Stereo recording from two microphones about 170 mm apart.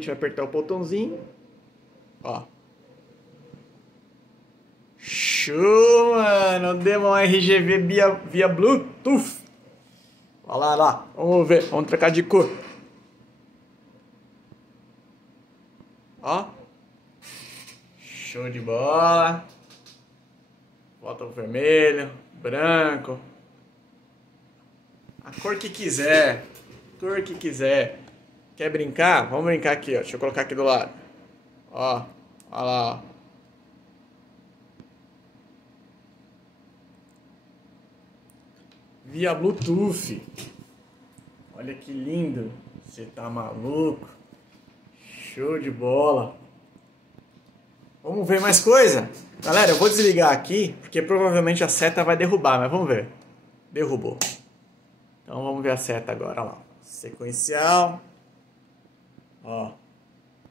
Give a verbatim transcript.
Deixa eu apertar o botãozinho. Ó. Show, mano. Demon R G B via, via Bluetooth. Olha lá, lá. Vamos ver. Vamos trocar de cor. Ó. Show de bola. Bota o vermelho, branco. A cor que quiser. Cor que quiser. Quer brincar? Vamos brincar aqui, ó. Deixa eu colocar aqui do lado. Ó. Olha lá, ó. Via Bluetooth. Olha que lindo. Você tá maluco? Show de bola. Vamos ver mais coisa? Galera, eu vou desligar aqui, porque provavelmente a seta vai derrubar, mas vamos ver. Derrubou. Então vamos ver a seta agora, ó lá. Sequencial. Ó.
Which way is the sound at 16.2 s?
Centre (ahead or behind).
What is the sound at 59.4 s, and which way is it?
Speech, 35° left (ahead or behind).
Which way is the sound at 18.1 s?
5° left (ahead or behind).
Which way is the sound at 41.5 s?
15° right (ahead or behind).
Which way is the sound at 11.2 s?
5° left (ahead or behind).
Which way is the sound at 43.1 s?
10° left (ahead or behind).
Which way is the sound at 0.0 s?
5° left (ahead or behind).